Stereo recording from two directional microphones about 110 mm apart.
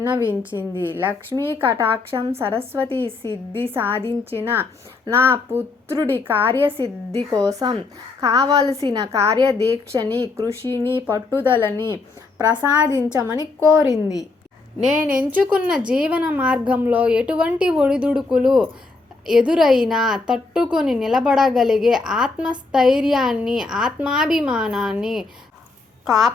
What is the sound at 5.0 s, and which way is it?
A woman's voice, 20° right (ahead or behind).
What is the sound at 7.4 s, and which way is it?
A woman's voice, 40° right (ahead or behind).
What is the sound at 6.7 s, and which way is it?
A woman's voice, 60° right (ahead or behind).